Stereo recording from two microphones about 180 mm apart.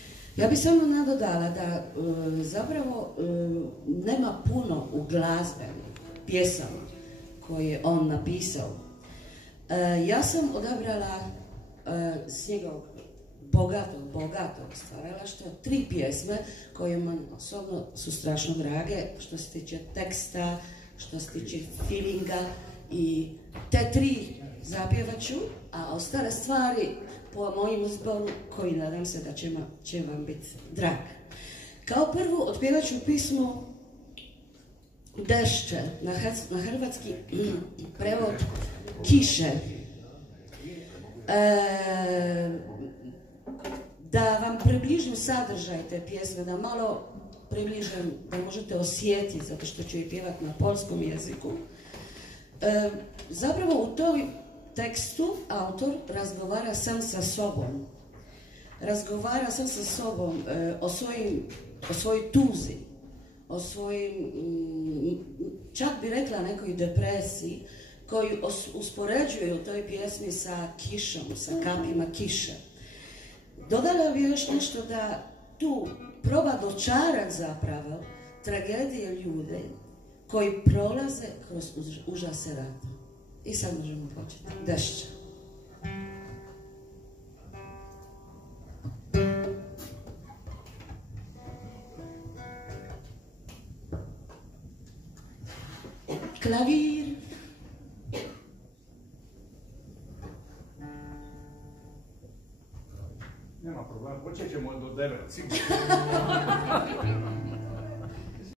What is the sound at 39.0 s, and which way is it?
A woman's voice, 45° left (ahead or behind).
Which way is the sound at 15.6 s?
45° left (ahead or behind).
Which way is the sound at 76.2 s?
45° left (ahead or behind).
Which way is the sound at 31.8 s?
45° left (ahead or behind).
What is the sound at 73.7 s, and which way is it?
A woman's voice, 45° left (ahead or behind).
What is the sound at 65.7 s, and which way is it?
A woman's voice, 45° left (ahead or behind).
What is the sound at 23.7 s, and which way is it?
A woman's voice, 45° left (ahead or behind).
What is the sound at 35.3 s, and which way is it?
A woman's voice, 45° left (ahead or behind).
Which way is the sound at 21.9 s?
45° left (ahead or behind).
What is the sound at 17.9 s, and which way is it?
Speech, 45° left (ahead or behind).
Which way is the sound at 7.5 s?
45° left (ahead or behind).